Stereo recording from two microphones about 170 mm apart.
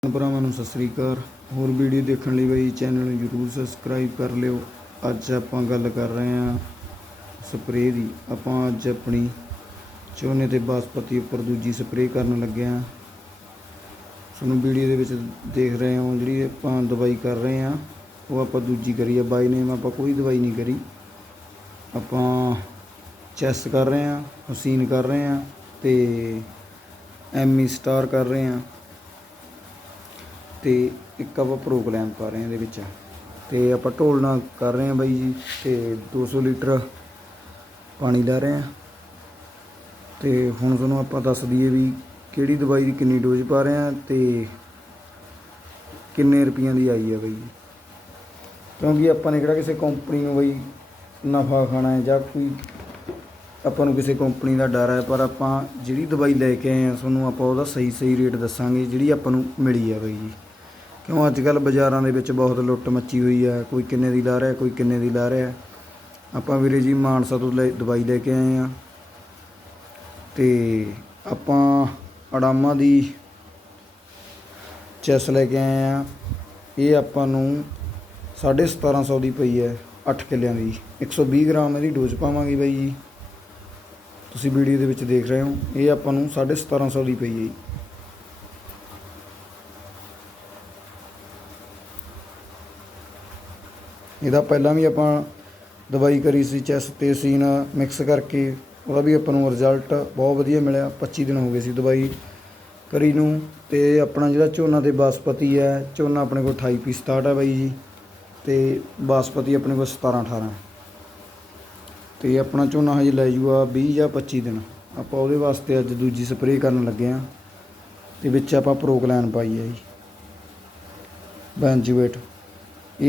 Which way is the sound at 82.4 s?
10° left (ahead or behind).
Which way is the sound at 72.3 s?
Centre (ahead or behind).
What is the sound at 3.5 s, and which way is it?
Speech, 20° right (ahead or behind).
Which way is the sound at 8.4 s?
15° right (ahead or behind).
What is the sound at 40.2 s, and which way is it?
Speech, 15° right (ahead or behind).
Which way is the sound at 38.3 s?
15° right (ahead or behind).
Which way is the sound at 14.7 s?
5° right (ahead or behind).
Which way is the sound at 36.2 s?
10° right (ahead or behind).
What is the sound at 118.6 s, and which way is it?
Speech, 10° right (ahead or behind).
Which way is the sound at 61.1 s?
5° right (ahead or behind).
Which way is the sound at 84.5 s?
5° left (ahead or behind).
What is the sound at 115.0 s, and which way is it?
Speech, 15° right (ahead or behind).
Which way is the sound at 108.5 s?
5° right (ahead or behind).